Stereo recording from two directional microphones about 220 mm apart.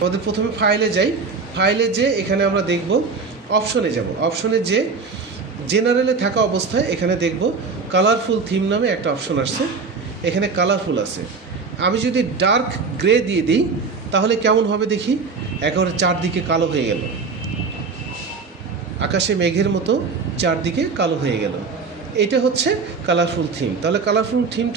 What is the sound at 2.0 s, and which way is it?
A man's voice, 50° right (ahead or behind).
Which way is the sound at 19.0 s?
50° right (ahead or behind).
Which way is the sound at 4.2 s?
50° right (ahead or behind).